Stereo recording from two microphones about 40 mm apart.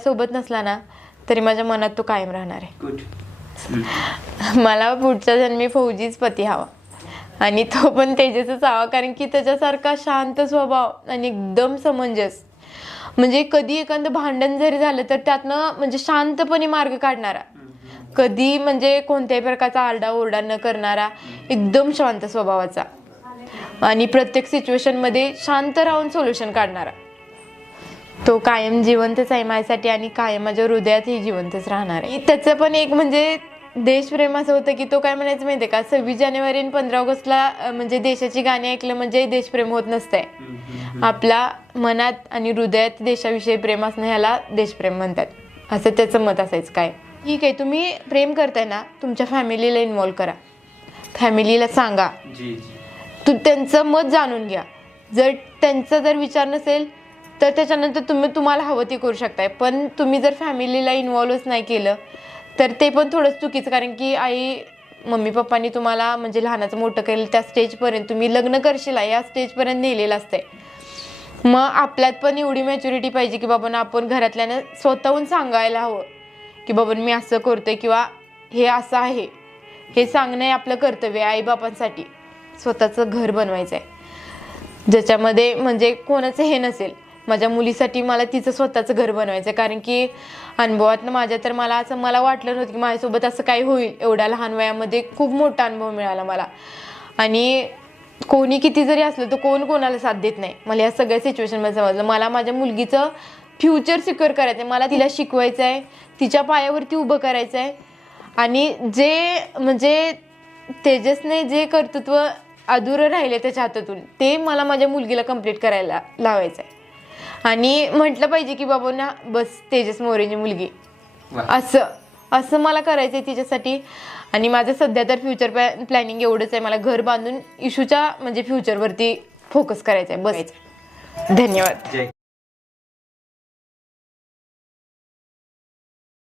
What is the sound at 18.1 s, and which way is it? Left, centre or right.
A woman's voice, centre.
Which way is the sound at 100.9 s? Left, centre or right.
Right.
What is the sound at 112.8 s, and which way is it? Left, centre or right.
A woman's voice, centre.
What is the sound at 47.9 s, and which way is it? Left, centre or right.
A woman's voice, centre.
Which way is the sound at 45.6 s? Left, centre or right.
Centre.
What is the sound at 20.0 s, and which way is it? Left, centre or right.
A woman's voice, centre.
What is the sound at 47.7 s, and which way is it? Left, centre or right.
A woman's voice, centre.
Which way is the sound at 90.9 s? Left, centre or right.
Centre.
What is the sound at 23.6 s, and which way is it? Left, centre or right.
A woman's voice, centre.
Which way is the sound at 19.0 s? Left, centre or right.
Centre.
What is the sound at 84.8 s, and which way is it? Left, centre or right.
A woman's voice, centre.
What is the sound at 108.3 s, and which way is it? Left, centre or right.
A woman's voice, centre.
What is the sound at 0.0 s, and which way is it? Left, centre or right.
A woman's voice, centre.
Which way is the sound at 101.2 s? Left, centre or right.
Centre.